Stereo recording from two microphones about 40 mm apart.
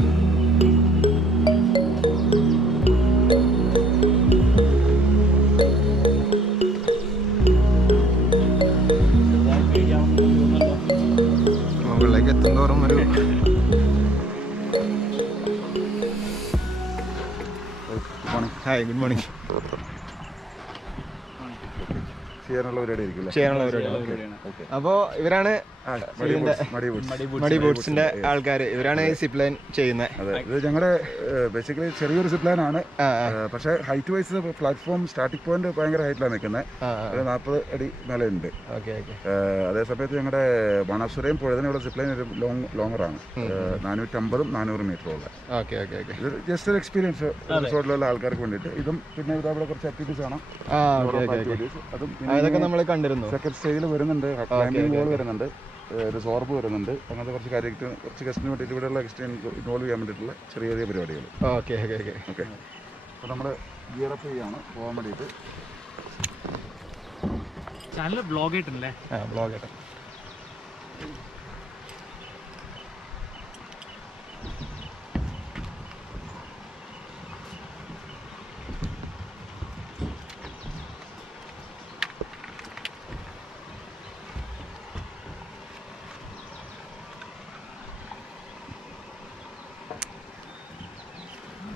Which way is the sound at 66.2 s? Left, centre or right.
Right.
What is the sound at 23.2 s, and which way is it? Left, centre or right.
Speech, centre.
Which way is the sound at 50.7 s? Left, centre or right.
Right.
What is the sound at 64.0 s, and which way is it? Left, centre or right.
Speech, centre.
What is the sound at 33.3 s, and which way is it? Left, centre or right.
Speech, centre.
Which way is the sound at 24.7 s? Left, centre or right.
Centre.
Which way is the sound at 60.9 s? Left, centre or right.
Right.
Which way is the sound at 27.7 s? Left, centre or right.
Right.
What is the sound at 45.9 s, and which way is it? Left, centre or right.
Speech, right.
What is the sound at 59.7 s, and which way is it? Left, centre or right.
Speech, right.